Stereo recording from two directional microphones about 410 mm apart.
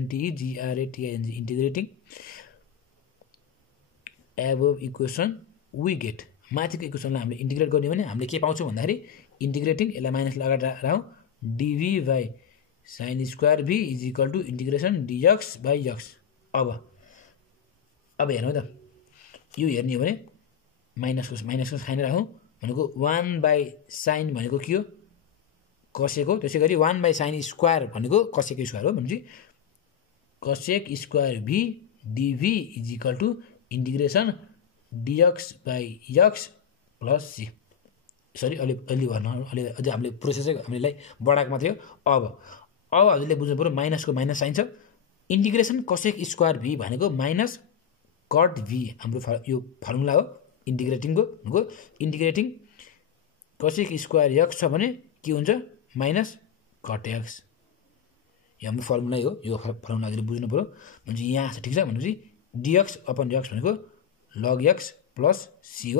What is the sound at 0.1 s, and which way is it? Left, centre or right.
Speech, left.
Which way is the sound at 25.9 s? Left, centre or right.
Left.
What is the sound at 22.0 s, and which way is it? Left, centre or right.
A man's voice, centre.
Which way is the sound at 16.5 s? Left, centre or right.
Left.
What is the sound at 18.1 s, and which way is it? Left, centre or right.
Speech, centre.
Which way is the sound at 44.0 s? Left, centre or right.
Centre.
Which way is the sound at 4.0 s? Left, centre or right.
Left.